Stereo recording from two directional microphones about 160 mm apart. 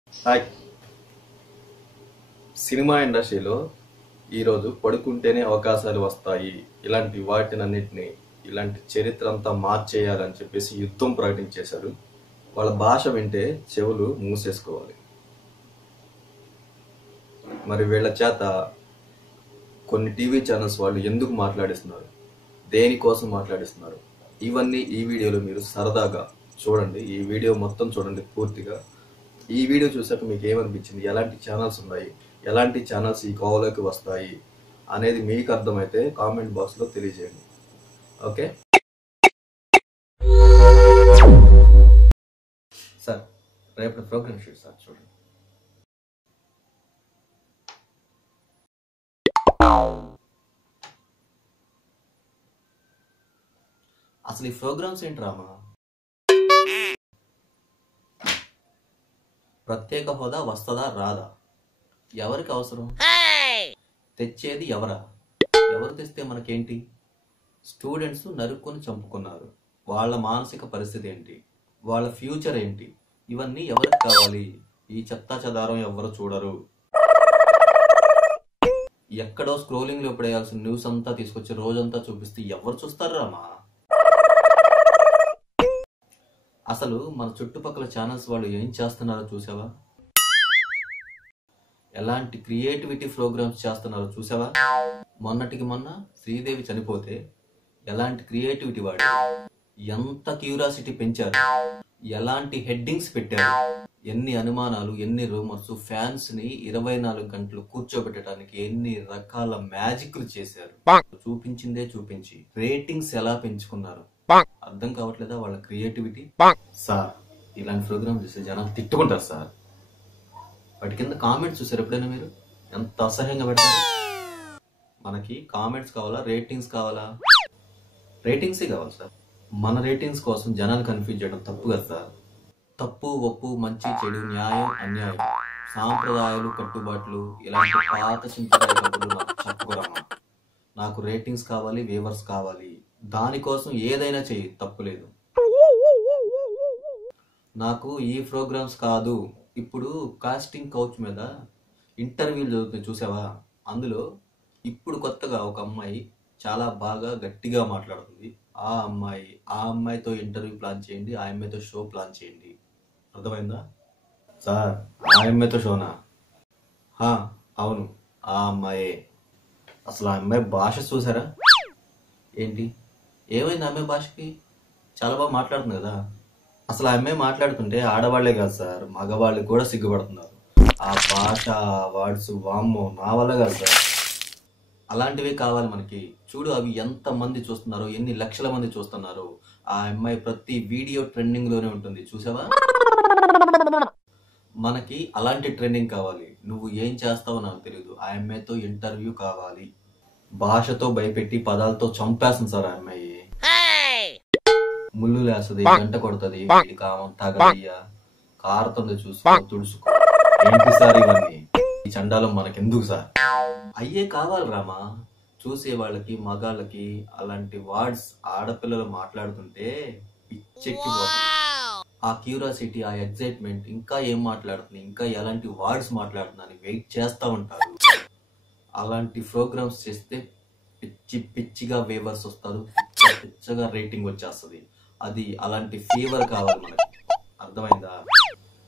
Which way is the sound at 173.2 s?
15° left (ahead or behind).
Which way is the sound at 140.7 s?
10° left (ahead or behind).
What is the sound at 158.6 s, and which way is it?
Speech, 15° left (ahead or behind).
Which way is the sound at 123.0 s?
10° left (ahead or behind).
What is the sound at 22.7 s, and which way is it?
Speech, 10° left (ahead or behind).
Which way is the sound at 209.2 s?
Centre (ahead or behind).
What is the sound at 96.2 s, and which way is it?
Speech, 10° left (ahead or behind).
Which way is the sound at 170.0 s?
10° left (ahead or behind).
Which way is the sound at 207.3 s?
Centre (ahead or behind).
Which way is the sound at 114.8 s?
10° left (ahead or behind).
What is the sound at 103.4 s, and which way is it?
Speech, centre (ahead or behind).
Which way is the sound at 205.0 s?
10° left (ahead or behind).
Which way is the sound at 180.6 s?
Centre (ahead or behind).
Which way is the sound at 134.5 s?
Centre (ahead or behind).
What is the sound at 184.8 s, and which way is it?
Speech, 15° left (ahead or behind).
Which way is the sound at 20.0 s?
10° left (ahead or behind).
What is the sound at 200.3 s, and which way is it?
Speech, 10° left (ahead or behind).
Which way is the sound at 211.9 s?
10° left (ahead or behind).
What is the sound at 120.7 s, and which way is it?
Speech, 10° left (ahead or behind).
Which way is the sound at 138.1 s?
Centre (ahead or behind).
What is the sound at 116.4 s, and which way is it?
Speech, centre (ahead or behind).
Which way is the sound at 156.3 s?
10° left (ahead or behind).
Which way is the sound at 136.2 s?
10° left (ahead or behind).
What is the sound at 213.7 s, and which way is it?
Speech, 10° left (ahead or behind).